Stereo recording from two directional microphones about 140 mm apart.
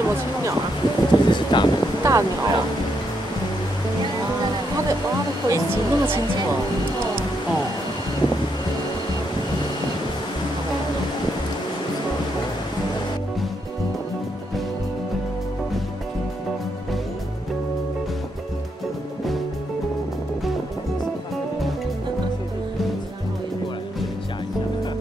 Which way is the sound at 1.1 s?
30° left (ahead or behind).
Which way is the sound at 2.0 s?
20° right (ahead or behind).